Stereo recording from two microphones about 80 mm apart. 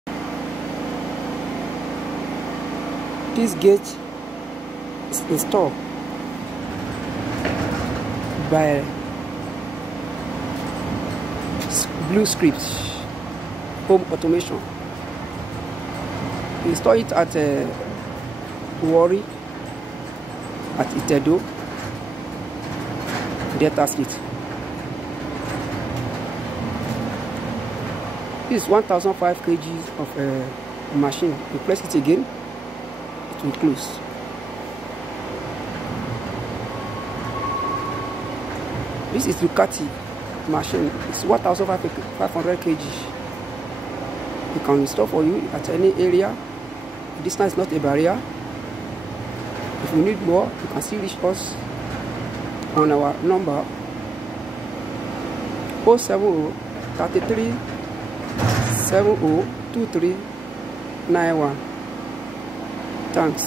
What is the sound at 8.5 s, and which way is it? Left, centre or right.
Speech, centre.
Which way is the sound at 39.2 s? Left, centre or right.
Centre.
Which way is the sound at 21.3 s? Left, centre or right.
Centre.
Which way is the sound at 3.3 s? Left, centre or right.
Centre.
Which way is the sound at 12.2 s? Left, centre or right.
Centre.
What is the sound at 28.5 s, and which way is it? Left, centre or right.
Speech, centre.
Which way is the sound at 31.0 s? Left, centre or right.
Centre.